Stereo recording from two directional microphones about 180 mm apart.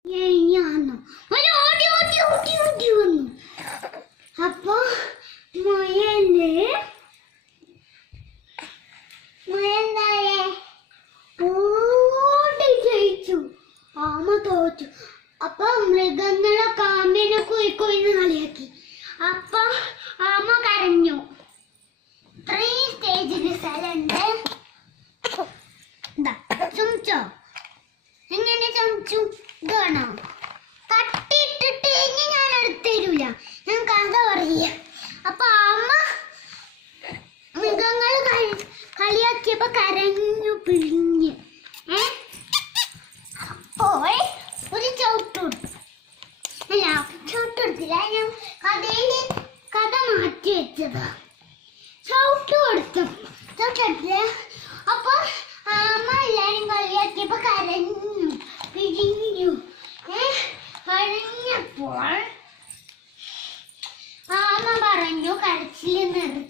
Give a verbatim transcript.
ഓടി ഓടി ഓടി ഓടി വന്നു. അപ്പൊ മുയല് മുയന്തായേ ഓടി ജയിച്ചു. ആമ തോറ്റു. അപ്പൊ മൃഗങ്ങളൊക്കെ ആമേനെ കുയിക്കൊയിന്ന് കളിയാക്കി. അപ്പൊ ആമ കരഞ്ഞു. ഇത്രയും സ്റ്റേജില് സ്ഥലമുണ്ട്. ചുമച്ചോ? എങ്ങനെ ചുമച്ചു? ഇതാണോ? തട്ടിയിട്ടിട്ട് ഇനി ഞാൻ എടുത്തരൂല. ഞാൻ കഥ പറയ. അപ്പൊ അമ്മ മൃഗങ്ങൾ കളിയാക്കിയപ്പോ കരഞ്ഞു പിഴിഞ്ഞ്. ഏ അപ്പോൾ ഒരു ചവിട്ടുകൊടുത്തു. അല്ല ചവിട്ടുകൊടുത്തില്ല. ഞാൻ കഥയില് കഥ മാറ്റി വെച്ചതാ. ചവിട്ട് കൊടുത്തു. ചവിട്ടെടുത്തില്ല. അപ്പൊ അമ്മ എല്ലാരും കളിയാക്കിയപ്പോ കരഞ്ഞു പിഴിഞ്ഞു. ഏ കഴിഞ്ഞപ്പോൾ ആമ പറഞ്ഞു കരച്ചിൽ നിർത്തി.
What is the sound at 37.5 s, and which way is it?
Babbling, 15° right (ahead or behind).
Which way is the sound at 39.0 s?
45° right (ahead or behind).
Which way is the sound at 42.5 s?
Centre (ahead or behind).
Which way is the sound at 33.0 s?
45° right (ahead or behind).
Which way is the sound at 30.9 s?
35° right (ahead or behind).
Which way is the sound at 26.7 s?
50° right (ahead or behind).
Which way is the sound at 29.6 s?
40° right (ahead or behind).